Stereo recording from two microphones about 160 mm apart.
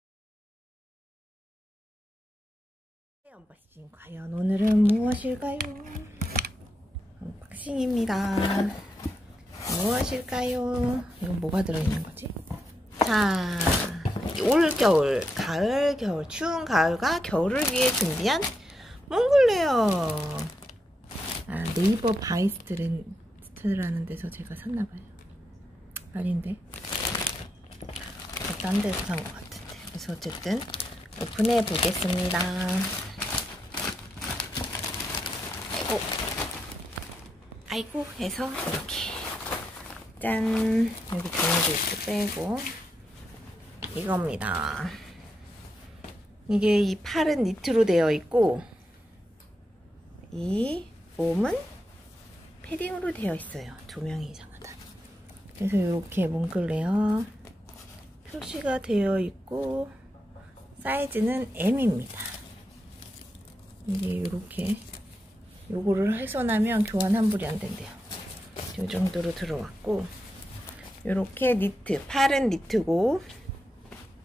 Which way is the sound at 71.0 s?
10° left (ahead or behind).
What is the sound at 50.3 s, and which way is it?
A woman's voice, 5° left (ahead or behind).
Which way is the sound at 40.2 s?
10° left (ahead or behind).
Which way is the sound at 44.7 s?
Centre (ahead or behind).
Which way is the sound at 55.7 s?
15° right (ahead or behind).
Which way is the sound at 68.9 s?
Centre (ahead or behind).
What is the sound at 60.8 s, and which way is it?
Speech, 10° right (ahead or behind).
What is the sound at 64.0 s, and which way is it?
Speech, 10° right (ahead or behind).